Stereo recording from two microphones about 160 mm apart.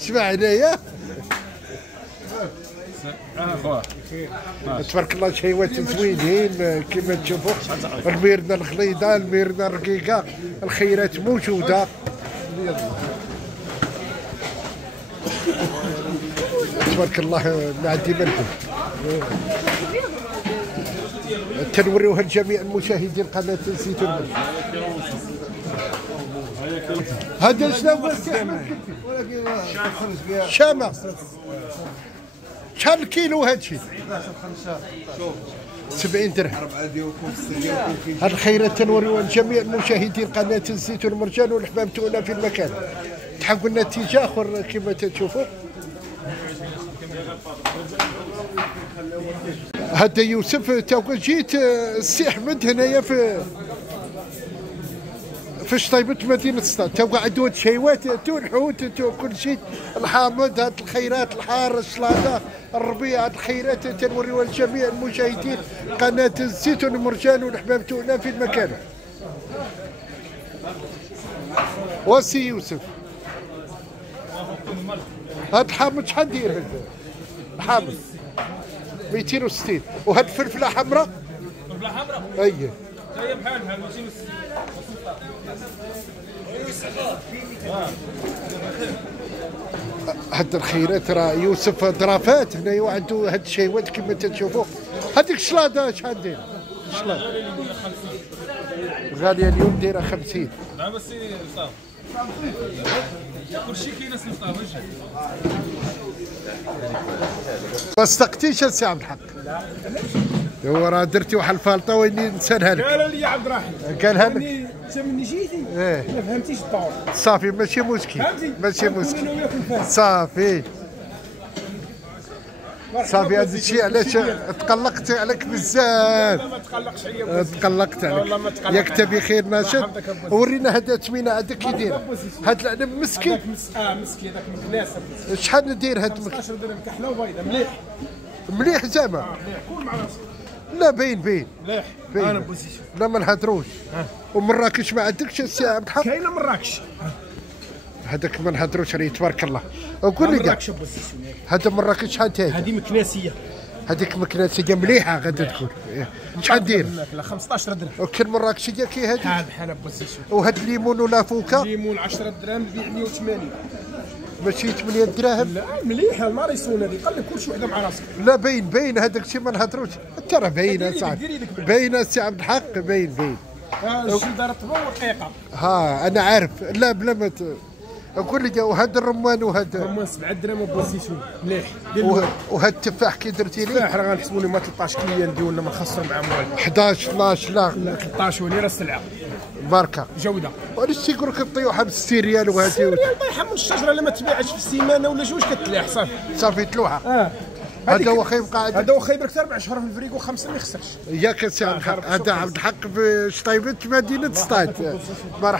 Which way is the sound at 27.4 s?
Centre (ahead or behind).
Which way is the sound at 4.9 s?
5° right (ahead or behind).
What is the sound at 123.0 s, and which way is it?
A man's voice, 5° left (ahead or behind).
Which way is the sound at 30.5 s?
Centre (ahead or behind).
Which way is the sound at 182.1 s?
5° left (ahead or behind).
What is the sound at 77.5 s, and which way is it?
A man's voice, 5° right (ahead or behind).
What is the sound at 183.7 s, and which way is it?
Speech, 25° right (ahead or behind).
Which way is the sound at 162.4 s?
25° right (ahead or behind).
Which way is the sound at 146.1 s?
15° right (ahead or behind).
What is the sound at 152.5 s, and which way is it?
Speech, 35° right (ahead or behind).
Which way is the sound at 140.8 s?
Centre (ahead or behind).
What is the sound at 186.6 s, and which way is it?
Speech, centre (ahead or behind).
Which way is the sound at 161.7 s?
45° right (ahead or behind).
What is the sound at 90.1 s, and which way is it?
Speech, centre (ahead or behind).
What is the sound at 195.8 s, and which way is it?
Speech, centre (ahead or behind).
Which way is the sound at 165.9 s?
15° left (ahead or behind).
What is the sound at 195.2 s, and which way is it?
Speech, 30° right (ahead or behind).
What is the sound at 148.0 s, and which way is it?
Speech, centre (ahead or behind).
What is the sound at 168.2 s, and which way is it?
A man's voice, 10° left (ahead or behind).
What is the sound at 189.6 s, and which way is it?
A man's voice, centre (ahead or behind).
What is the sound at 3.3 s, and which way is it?
Speech, 25° right (ahead or behind).